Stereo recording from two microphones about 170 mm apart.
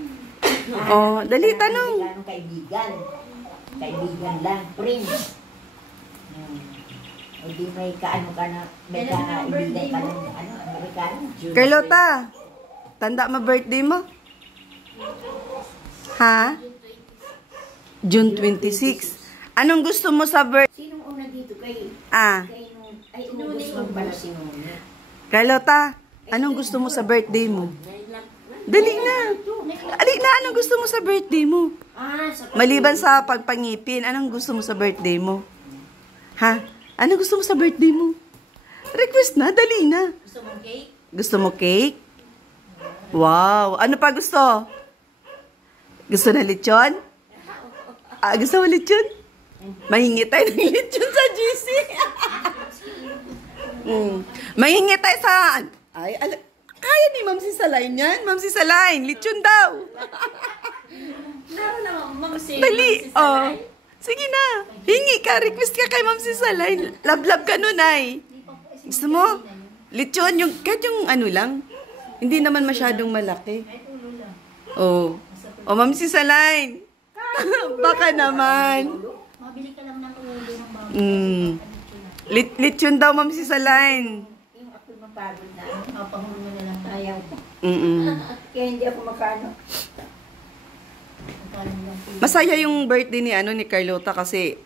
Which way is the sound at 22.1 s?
15° left (ahead or behind).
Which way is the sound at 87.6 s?
5° right (ahead or behind).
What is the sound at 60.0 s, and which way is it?
Laughter, 25° right (ahead or behind).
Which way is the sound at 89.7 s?
10° right (ahead or behind).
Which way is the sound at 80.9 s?
Centre (ahead or behind).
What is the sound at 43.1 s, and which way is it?
A woman's voice, 10° left (ahead or behind).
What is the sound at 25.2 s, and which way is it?
Speech, 15° left (ahead or behind).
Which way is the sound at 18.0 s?
25° left (ahead or behind).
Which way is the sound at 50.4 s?
5° right (ahead or behind).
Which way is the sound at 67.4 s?
Centre (ahead or behind).